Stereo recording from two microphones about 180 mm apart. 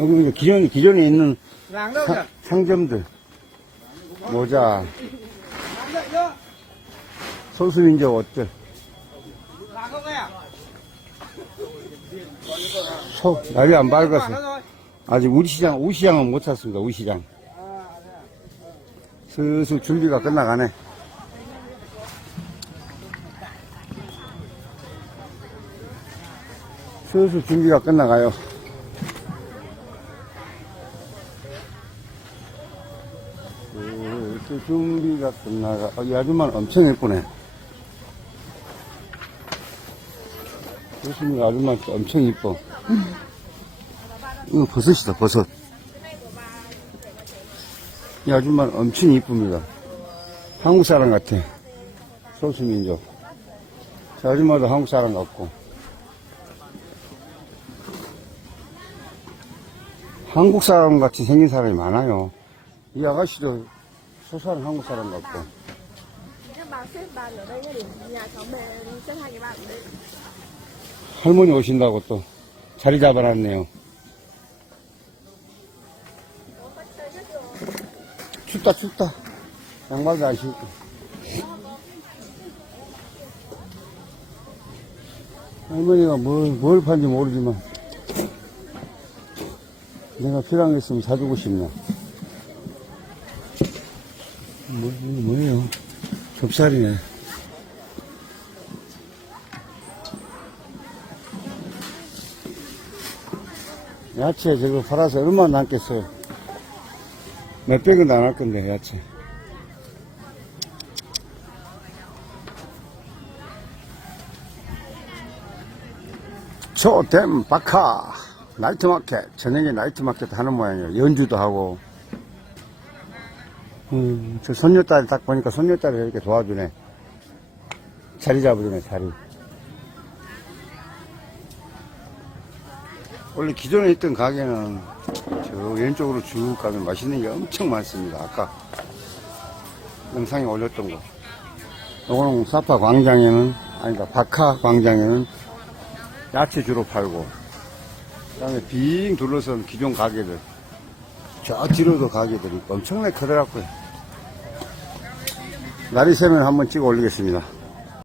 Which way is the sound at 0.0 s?
40° right (ahead or behind).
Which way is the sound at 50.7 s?
55° right (ahead or behind).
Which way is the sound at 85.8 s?
10° right (ahead or behind).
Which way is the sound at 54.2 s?
25° right (ahead or behind).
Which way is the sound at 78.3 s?
40° right (ahead or behind).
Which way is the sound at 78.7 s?
25° right (ahead or behind).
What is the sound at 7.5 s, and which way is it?
Speech, 20° right (ahead or behind).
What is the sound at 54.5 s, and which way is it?
Speech, 35° right (ahead or behind).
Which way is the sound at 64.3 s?
15° right (ahead or behind).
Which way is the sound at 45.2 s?
20° right (ahead or behind).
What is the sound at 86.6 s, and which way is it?
Speech, 20° right (ahead or behind).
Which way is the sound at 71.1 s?
30° right (ahead or behind).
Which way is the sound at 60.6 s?
30° right (ahead or behind).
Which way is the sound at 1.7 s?
10° right (ahead or behind).